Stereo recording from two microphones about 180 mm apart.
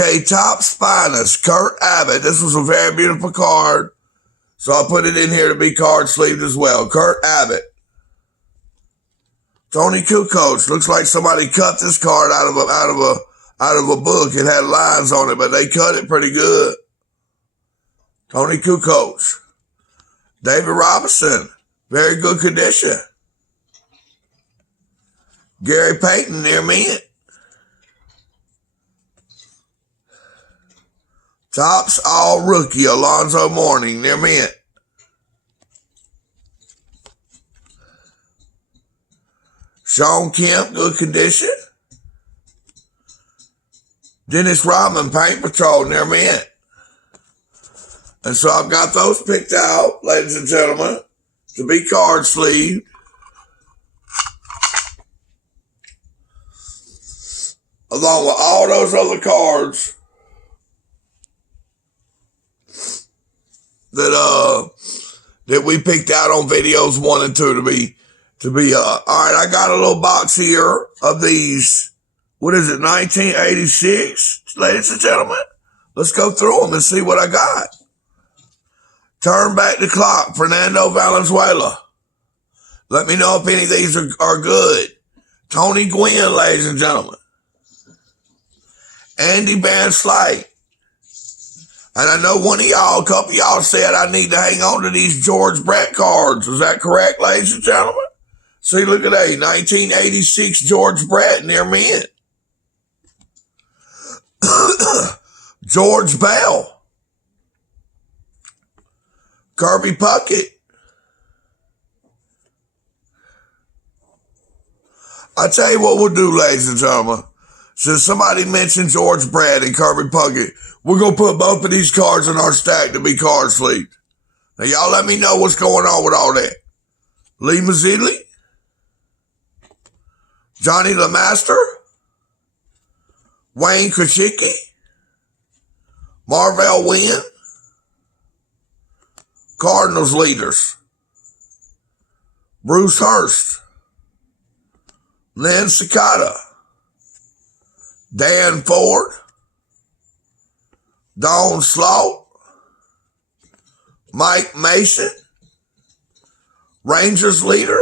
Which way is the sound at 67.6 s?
25° left (ahead or behind).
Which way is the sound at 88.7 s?
20° left (ahead or behind).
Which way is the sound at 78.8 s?
20° left (ahead or behind).